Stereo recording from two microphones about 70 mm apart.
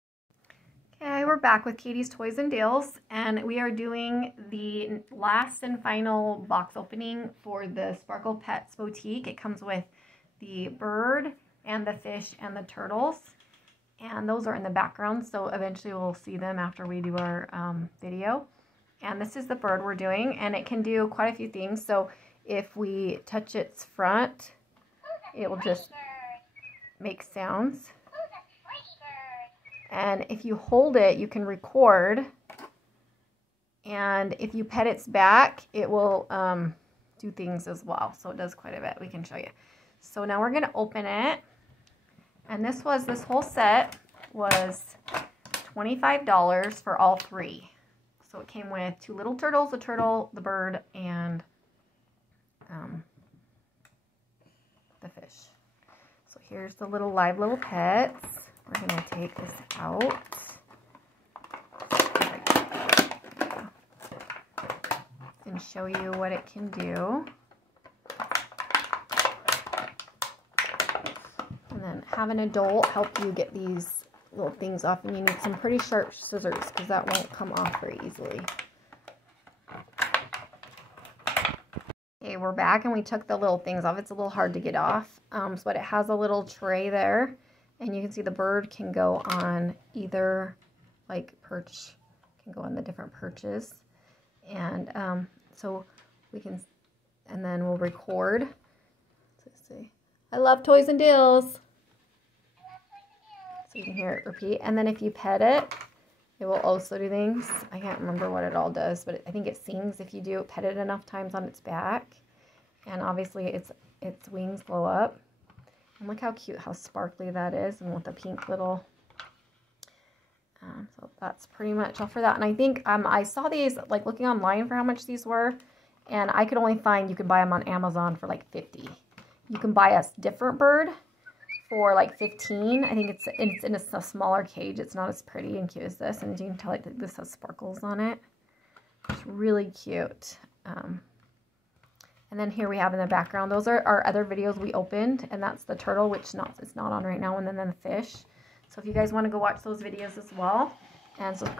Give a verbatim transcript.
Okay, we're back with Katie's Toys and Deals, and we are doing the last and final box opening for the Sparkle Pets Boutique. It comes with the bird and the fish and the turtles, and those are in the background, so eventually we'll see them after we do our um, video. And this is the bird we're doing, and it can do quite a few things. So if we touch its front, it will just make sounds. And if you hold it, you can record. And if you pet its back, it will um, do things as well. So it does quite a bit. We can show you. So now we're going to open it. And this was, this whole set was twenty-five dollars for all three. So it came with two little turtles, the turtle, the bird, and um, the fish. So here's the little live little pets. We're going to take this out. And show you what it can do. And then have an adult help you get these little things off. And you need some pretty sharp scissors because that won't come off very easily. Okay, we're back and we took the little things off. It's a little hard to get off. Um, so but it has a little tray there. And you can see the bird can go on either, like, perch, can go on the different perches. And um, so we can, and then we'll record. Let's see. I love Toys and Deals. So you can hear it repeat. And then if you pet it, it will also do things. I can't remember what it all does, but it, I think it sings if you do pet it enough times on its back. And obviously its, its wings glow up. And look how cute, how sparkly that is, and with the pink little, um, so that's pretty much all for that. And I think um, I saw these, like looking online for how much these were, and I could only find you could buy them on Amazon for like fifty. You can buy a different bird for like fifteen. I think it's, it's in a, a smaller cage. It's not as pretty and cute as this, and you can tell like this has sparkles on it. It's really cute. Um, And then here we have in the background, those are our other videos we opened, and that's the turtle, which not it's not on right now, and then, then the fish. So if you guys want to go watch those videos as well, and subscribe.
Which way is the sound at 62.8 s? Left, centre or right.
Left.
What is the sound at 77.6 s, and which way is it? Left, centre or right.
Speech, centre.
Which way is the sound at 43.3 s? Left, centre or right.
Centre.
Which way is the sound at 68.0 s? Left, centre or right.
Left.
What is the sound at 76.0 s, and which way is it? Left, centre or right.
Speech, left.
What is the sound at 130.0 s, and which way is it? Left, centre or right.
A woman's voice, centre.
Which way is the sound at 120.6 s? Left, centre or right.
Centre.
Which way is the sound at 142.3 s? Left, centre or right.
Centre.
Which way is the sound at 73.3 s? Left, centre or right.
Left.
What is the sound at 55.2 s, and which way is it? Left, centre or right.
Speech, left.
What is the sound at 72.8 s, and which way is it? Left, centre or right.
Speech, left.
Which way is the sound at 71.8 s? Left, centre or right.
Left.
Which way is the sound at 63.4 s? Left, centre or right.
Left.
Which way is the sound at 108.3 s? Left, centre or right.
Centre.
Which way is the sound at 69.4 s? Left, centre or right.
Left.